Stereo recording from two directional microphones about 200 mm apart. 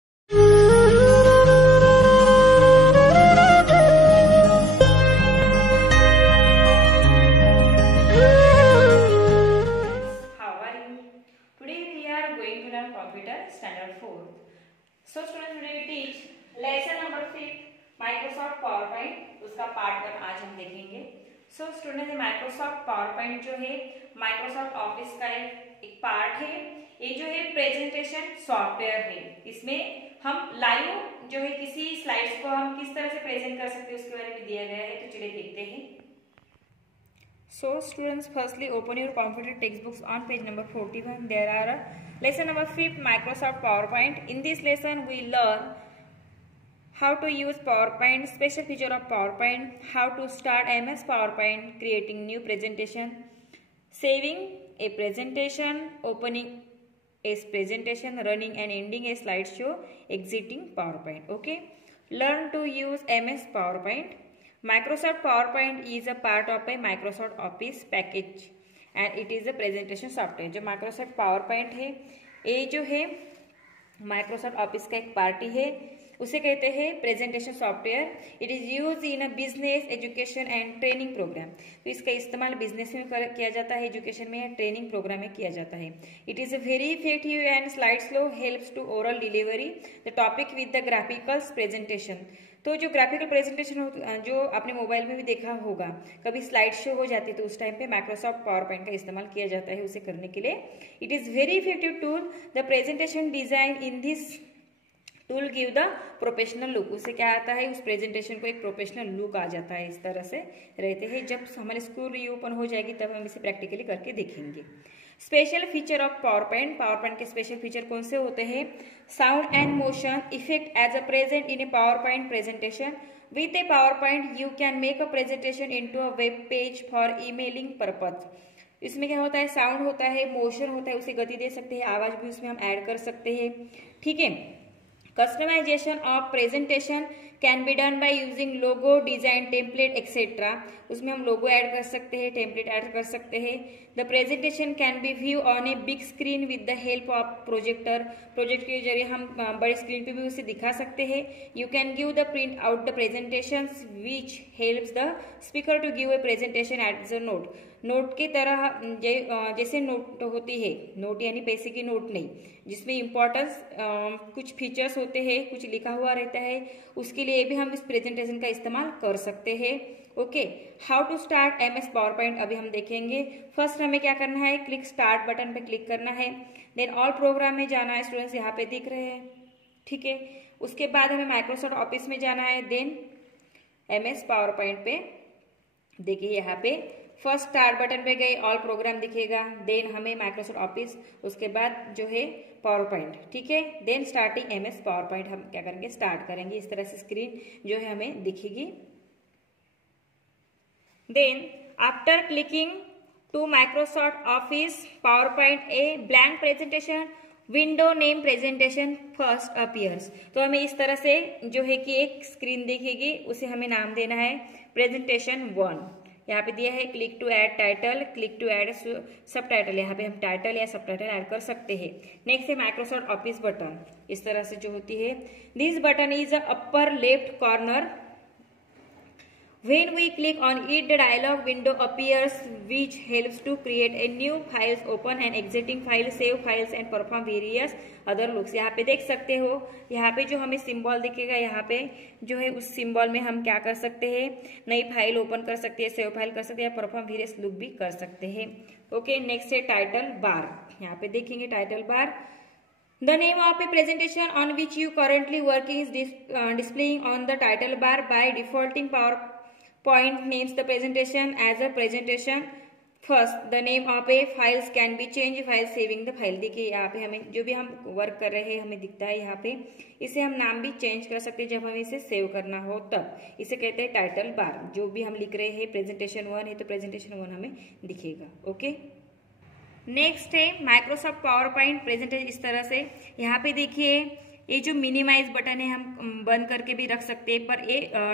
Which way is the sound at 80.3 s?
35° left (ahead or behind).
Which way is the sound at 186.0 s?
40° left (ahead or behind).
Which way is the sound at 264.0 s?
40° left (ahead or behind).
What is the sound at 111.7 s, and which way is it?
A woman's voice, 35° left (ahead or behind).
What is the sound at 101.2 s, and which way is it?
A woman's voice, 40° left (ahead or behind).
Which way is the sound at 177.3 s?
40° left (ahead or behind).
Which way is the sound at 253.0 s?
40° left (ahead or behind).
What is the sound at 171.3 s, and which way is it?
A woman's voice, 35° left (ahead or behind).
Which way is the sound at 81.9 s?
40° left (ahead or behind).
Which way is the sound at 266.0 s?
40° left (ahead or behind).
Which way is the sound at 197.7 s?
40° left (ahead or behind).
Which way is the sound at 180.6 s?
35° left (ahead or behind).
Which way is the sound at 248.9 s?
30° left (ahead or behind).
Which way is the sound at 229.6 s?
35° left (ahead or behind).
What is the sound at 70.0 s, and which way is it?
A woman's voice, 30° left (ahead or behind).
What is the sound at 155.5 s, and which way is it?
A woman's voice, 35° left (ahead or behind).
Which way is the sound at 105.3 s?
35° left (ahead or behind).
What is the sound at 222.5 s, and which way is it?
A woman's voice, 35° left (ahead or behind).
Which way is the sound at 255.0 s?
40° left (ahead or behind).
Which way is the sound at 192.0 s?
40° left (ahead or behind).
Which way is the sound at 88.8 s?
35° left (ahead or behind).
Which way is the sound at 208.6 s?
40° left (ahead or behind).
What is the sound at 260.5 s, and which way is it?
A woman's voice, 40° left (ahead or behind).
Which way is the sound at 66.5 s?
35° left (ahead or behind).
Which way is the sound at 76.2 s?
40° left (ahead or behind).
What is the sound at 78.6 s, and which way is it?
A woman's voice, 40° left (ahead or behind).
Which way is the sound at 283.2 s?
45° left (ahead or behind).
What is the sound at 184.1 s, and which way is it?
A woman's voice, 40° left (ahead or behind).